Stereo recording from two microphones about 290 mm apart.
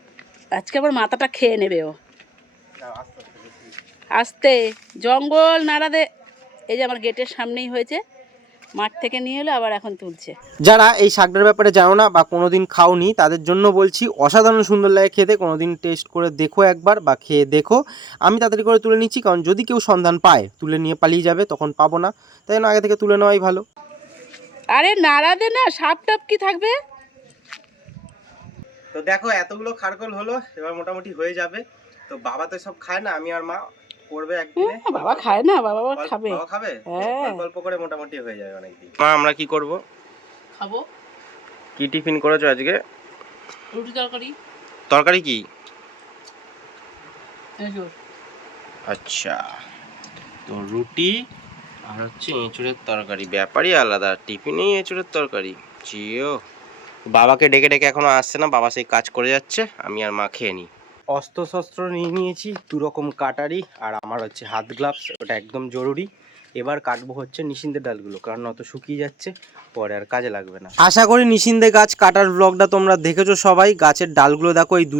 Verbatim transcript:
আজকে আবার মাথাটা খেয়ে নেবে ও। আস্তে জঙ্গল নাড়াদে। এই যে আমার গেটের সামনেই হয়েছে, মাঠ থেকে নিয়ে এলো আবার এখন তুলছে। যারা এই শাকটার ব্যাপারে জানো না বা কোনোদিন খাওনি তাদের জন্য বলছি, অসাধারণ সুন্দর লাগে খেতে। কোনোদিন টেস্ট করে দেখো একবার বা খেয়ে দেখো। আমি তাড়াতাড়ি করে তুলে নিচ্ছি, কারণ যদি কেউ সন্ধান পায় তুলে নিয়ে পালিয়ে যাবে, তখন পাবো না, তাই জন্য আগে থেকে তুলে নেওয়াই ভালো। আরে নাড়া দে না, সাপ টাপ কি থাকবে। তো দেখো এতগুলো খারকোল হলো, এবার মোটামুটি হয়ে যাবে। তো বাবা তো সব খায় না, আমি আর মা করবে একদিনে। বাবা খায় না, বাবা খাবে। বাবা খাবে, হ্যাঁ গল্প করে মোটামুটি হয়ে যাবে অনেকদিন। মা আমরা কি করব? খাবো। কি টিফিন করেছো আজকে? রুটি তরকারি। তরকারি কি? এঁচোড়। আচ্ছা, তো রুটি আর হচ্ছে এঁচোড়ের তরকারি, ব্যাপারই আলাদা। টিফিনেই এঁচোড়ের তরকারি, জিও। বাবাকে ডেকে ডেকে এখনো আসছে না, বাবা সেই কাজ করে যাচ্ছে, আমি আর মা খেয়ে নিই। অস্ত্র শস্ত্র নিয়ে নিয়েছি, দু রকম কাটারি আর আমার হচ্ছে হাত গ্লাভস, ওটা একদম জরুরি। এবার কাটবো হচ্ছে নিশিন্দের ডালগুলো, কারণ অত শুকিয়ে যাচ্ছে, পরে আর কাজে লাগবে না। আশা করি নিশিন্দে গাছ কাটার ব্লগটা তোমরা দেখেছো সবাই। গাছের ডালগুলো দেখো, এই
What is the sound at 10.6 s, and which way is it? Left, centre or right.
Speech, centre.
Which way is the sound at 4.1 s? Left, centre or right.
Centre.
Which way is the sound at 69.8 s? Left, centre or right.
Centre.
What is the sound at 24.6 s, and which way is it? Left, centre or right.
Speech, centre.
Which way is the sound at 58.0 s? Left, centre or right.
Centre.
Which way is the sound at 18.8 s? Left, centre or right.
Centre.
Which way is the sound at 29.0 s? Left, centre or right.
Centre.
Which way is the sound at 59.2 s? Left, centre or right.
Centre.